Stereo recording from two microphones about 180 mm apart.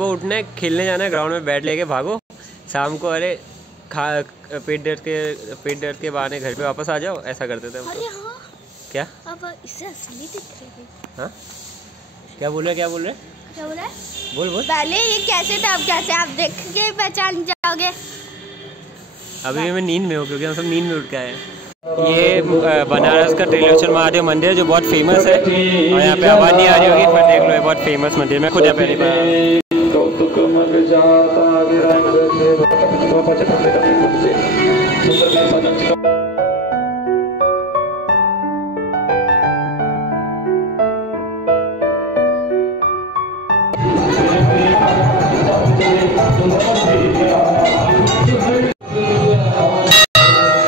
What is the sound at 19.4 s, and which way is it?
Speech, centre (ahead or behind).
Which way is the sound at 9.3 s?
30° left (ahead or behind).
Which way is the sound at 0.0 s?
5° left (ahead or behind).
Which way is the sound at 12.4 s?
25° right (ahead or behind).